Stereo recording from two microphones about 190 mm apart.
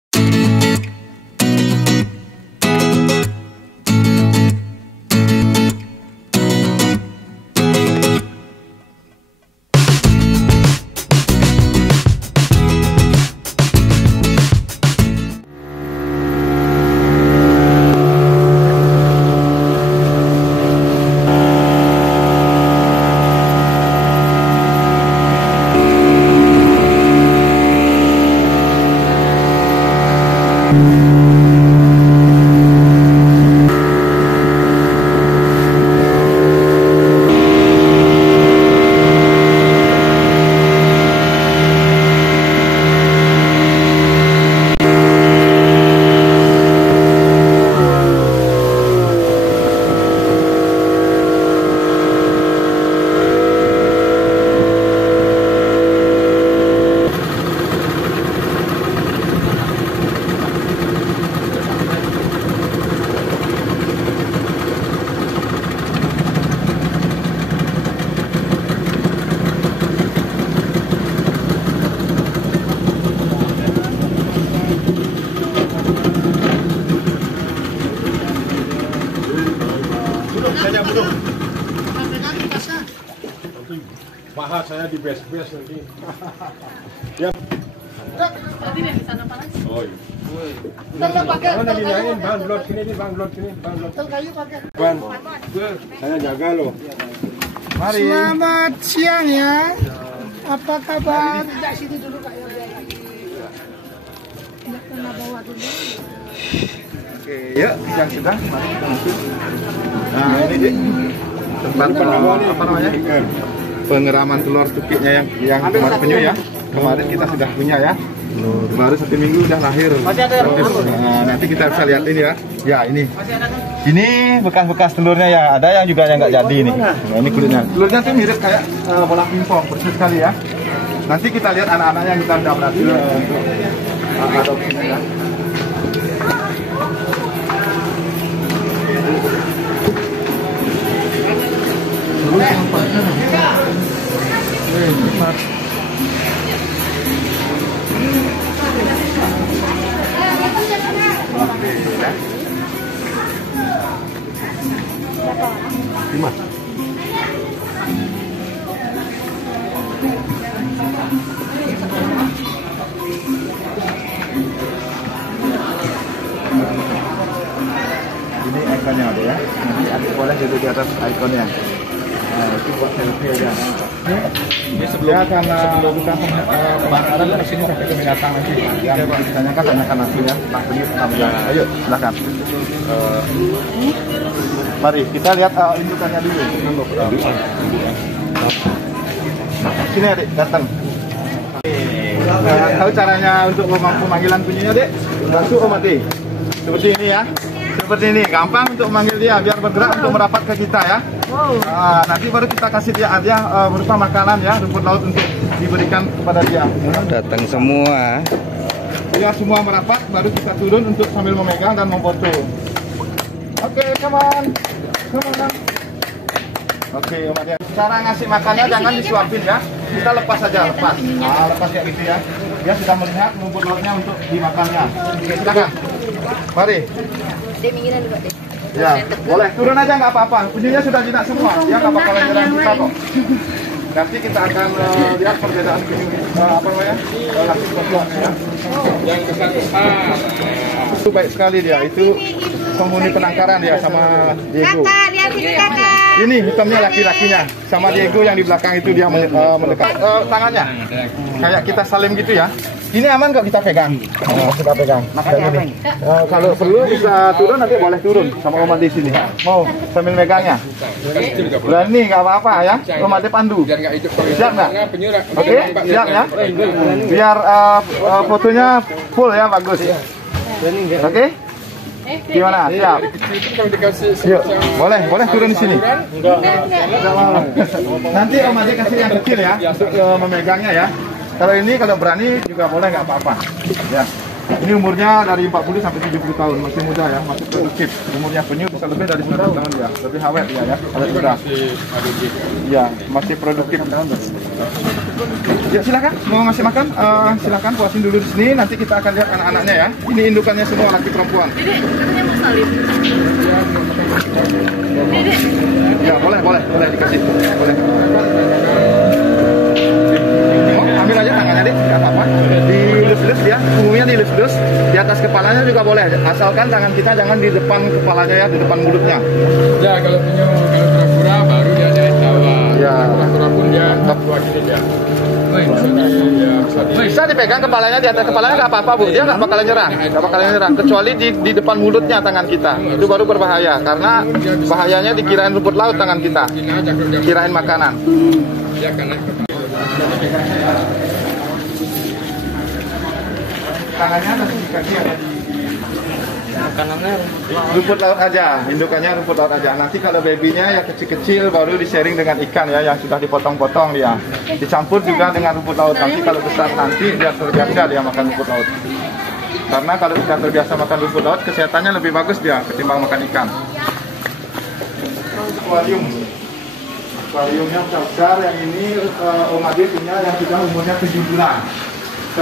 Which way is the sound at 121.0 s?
60° right (ahead or behind).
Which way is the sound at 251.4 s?
40° right (ahead or behind).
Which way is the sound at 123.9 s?
50° right (ahead or behind).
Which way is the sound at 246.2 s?
50° right (ahead or behind).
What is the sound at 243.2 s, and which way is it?
A man's voice, 55° right (ahead or behind).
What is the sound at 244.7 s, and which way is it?
Speech, 50° left (ahead or behind).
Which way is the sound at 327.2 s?
25° right (ahead or behind).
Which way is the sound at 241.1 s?
60° right (ahead or behind).